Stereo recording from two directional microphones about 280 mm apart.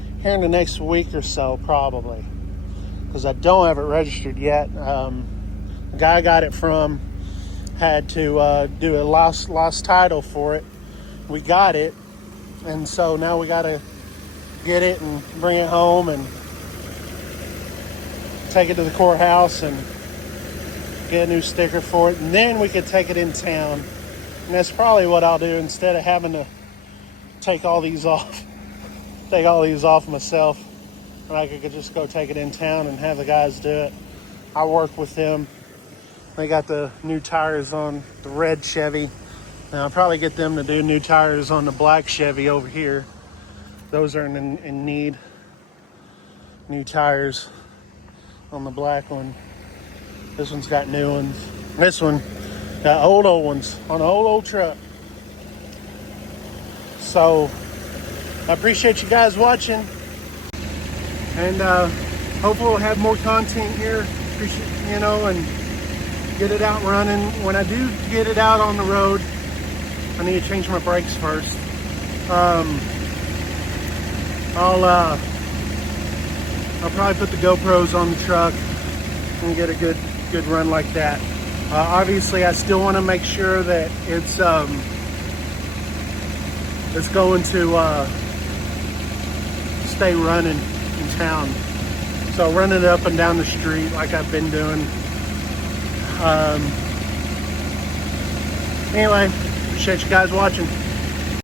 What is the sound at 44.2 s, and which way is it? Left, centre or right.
Speech, left.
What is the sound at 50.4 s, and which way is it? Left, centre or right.
Speech, centre.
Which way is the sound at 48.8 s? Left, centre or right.
Left.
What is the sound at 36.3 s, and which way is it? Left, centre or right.
Speech, centre.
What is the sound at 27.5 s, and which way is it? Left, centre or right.
Speech, left.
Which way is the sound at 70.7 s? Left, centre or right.
Centre.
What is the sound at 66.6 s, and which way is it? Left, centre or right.
Speech, centre.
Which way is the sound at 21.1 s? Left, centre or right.
Left.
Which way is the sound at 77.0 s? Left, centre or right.
Centre.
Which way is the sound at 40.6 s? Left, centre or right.
Left.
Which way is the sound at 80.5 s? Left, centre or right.
Centre.